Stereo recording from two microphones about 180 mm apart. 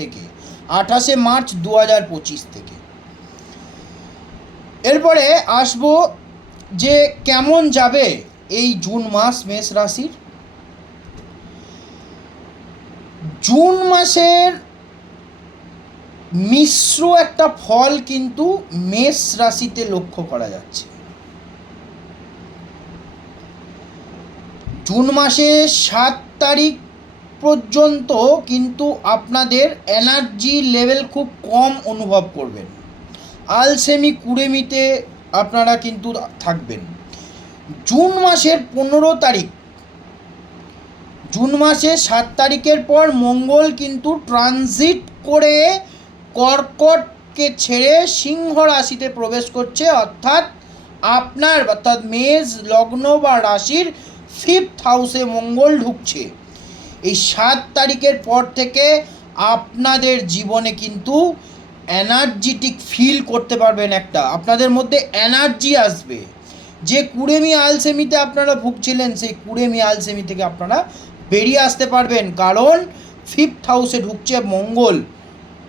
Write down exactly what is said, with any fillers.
থেকে আঠাশে মার্চ দু হাজার পঁচিশ থেকে। এরপরে আসবো যে কেমন যাবে এই জুন মাস মেষ রাশির। জুন মাসের মিশ্র একটা ফল কিন্তু মেষ রাশিতে লক্ষ্য করা যাচ্ছে। জুন মাসের সাত তারিখ পর্যন্ত কিন্তু আপনাদের এনার্জি লেভেল খুব কম অনুভব করবেন, আলসেমি কুড়েমিতে আপনারা কিন্তু থাকবেন। জুন মাসের পনেরো তারিখ, জুন মাসের সাত তারিখের পর মঙ্গল কিন্তু ট্রানজিট করে কর্কটকে ছেড়ে সিংহ রাশিতে প্রবেশ করছে, অর্থাৎ আপনার অর্থাৎ মেষ লগ্ন বা রাশির ফিফথ হাউসে মঙ্গল ঢুকছে। এই সাত তারিখের পর থেকে আপনাদের জীবনে কিন্তু এনার্জেটিক ফিল করতে পারবেন, একটা আপনাদের মধ্যে এনার্জি আসবে। যে কুড়েমি আলসেমিতে আপনারা ভুগছিলেন সেই কুড়েমি আলসেমি থেকে আপনারা বেরিয়ে আসতে পারবেন, কারণ ফিফথ হাউসে ঢুকছে মঙ্গল।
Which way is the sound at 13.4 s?
25° left (ahead or behind).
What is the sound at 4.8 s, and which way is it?
A man's voice, 20° left (ahead or behind).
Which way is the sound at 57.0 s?
20° left (ahead or behind).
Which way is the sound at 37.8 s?
25° left (ahead or behind).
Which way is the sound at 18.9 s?
20° left (ahead or behind).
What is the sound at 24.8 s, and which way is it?
Speech, 25° left (ahead or behind).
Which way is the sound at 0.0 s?
25° left (ahead or behind).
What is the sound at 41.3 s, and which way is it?
A woman's voice, 25° left (ahead or behind).